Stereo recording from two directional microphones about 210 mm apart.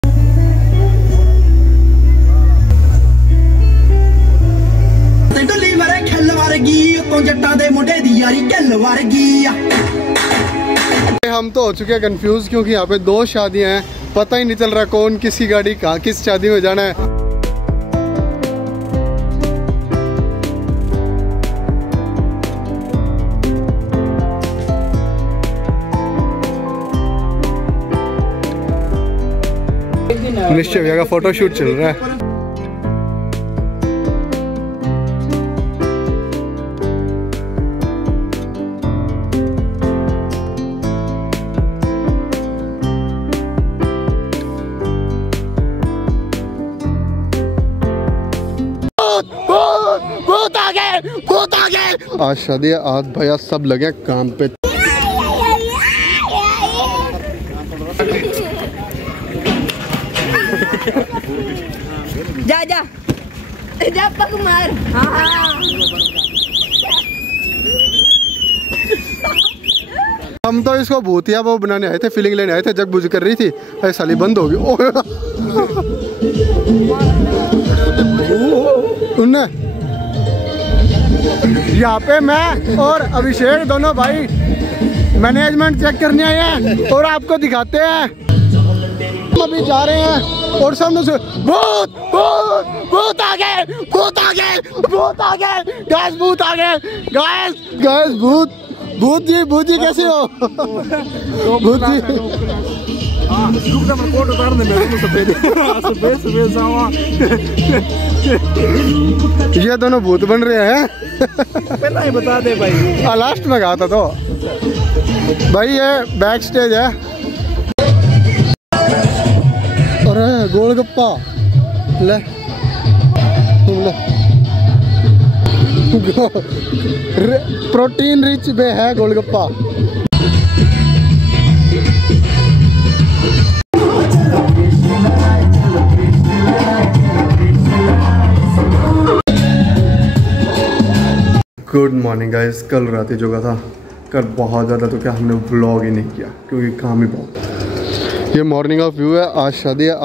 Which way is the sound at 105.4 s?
30° left (ahead or behind).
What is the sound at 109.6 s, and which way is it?
Speech, 5° left (ahead or behind).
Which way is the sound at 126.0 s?
30° right (ahead or behind).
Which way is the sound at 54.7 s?
20° right (ahead or behind).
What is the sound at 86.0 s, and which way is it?
Speech, 10° left (ahead or behind).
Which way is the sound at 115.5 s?
10° left (ahead or behind).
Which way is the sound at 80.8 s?
55° left (ahead or behind).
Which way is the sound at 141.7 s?
5° right (ahead or behind).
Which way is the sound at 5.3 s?
60° right (ahead or behind).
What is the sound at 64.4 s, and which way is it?
Boat, 40° left (ahead or behind).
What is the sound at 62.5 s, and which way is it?
Boat, 35° left (ahead or behind).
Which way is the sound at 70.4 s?
10° right (ahead or behind).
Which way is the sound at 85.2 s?
5° left (ahead or behind).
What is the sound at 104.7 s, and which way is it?
Speech, 15° left (ahead or behind).